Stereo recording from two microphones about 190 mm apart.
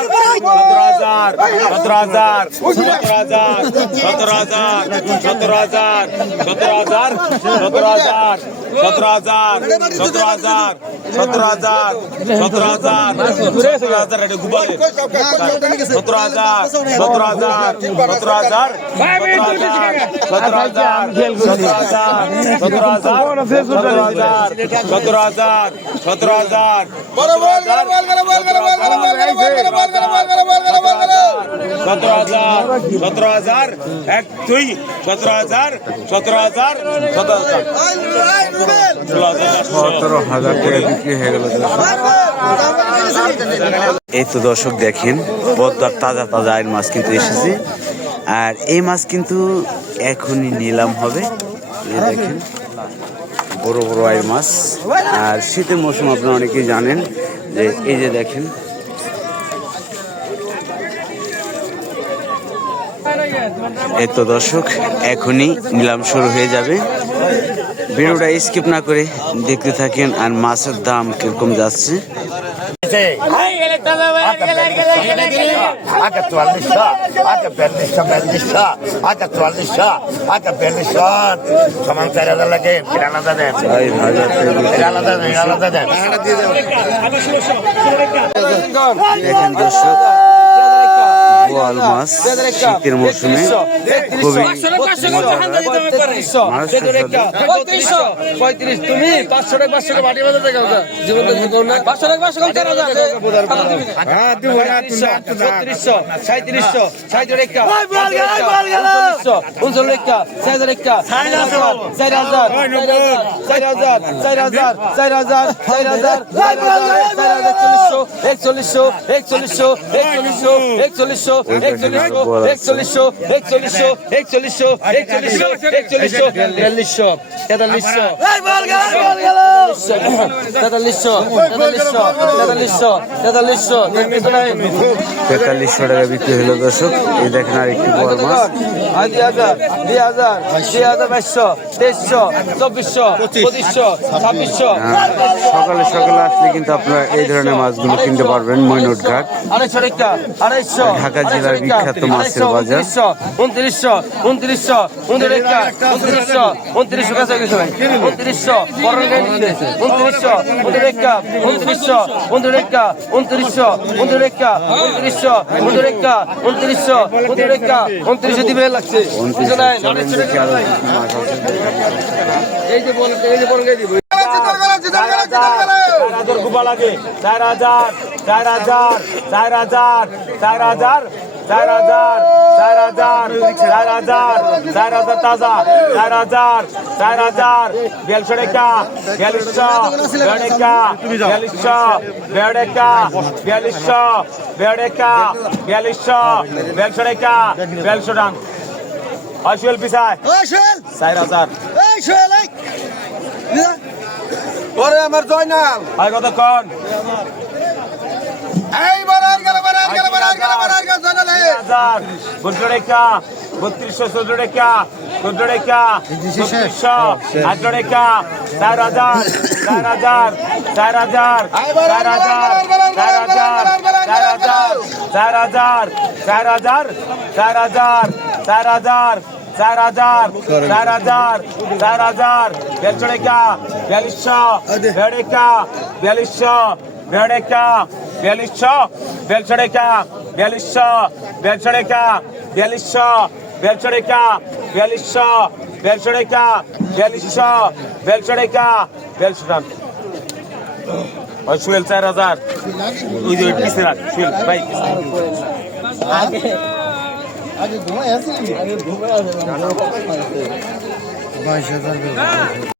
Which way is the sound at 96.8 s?
45° left (ahead or behind).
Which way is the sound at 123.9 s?
45° left (ahead or behind).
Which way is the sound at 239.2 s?
10° left (ahead or behind).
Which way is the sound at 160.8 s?
10° left (ahead or behind).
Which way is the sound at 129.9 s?
30° left (ahead or behind).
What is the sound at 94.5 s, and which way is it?
Speech, 55° right (ahead or behind).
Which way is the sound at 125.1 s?
65° right (ahead or behind).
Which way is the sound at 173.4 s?
45° left (ahead or behind).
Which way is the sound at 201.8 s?
65° left (ahead or behind).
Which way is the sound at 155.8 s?
60° right (ahead or behind).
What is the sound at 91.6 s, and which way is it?
A man's voice, 20° left (ahead or behind).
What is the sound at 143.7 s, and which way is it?
Speech, 35° left (ahead or behind).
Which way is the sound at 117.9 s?
20° left (ahead or behind).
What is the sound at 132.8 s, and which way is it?
A man's voice, 25° left (ahead or behind).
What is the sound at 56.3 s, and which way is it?
A man's voice, 15° right (ahead or behind).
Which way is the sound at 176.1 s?
25° left (ahead or behind).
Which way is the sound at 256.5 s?
30° right (ahead or behind).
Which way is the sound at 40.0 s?
5° right (ahead or behind).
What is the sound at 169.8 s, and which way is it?
A man's voice, 40° left (ahead or behind).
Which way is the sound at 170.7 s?
70° right (ahead or behind).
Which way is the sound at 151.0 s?
5° right (ahead or behind).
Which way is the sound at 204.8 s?
5° right (ahead or behind).